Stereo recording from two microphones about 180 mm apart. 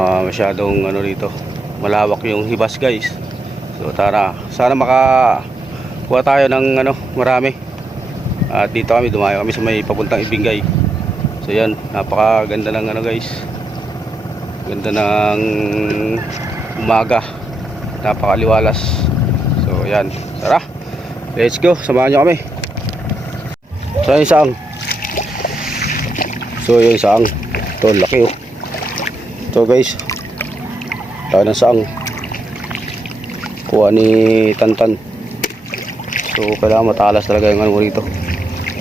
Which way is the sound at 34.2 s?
Centre (ahead or behind).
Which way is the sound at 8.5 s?
Centre (ahead or behind).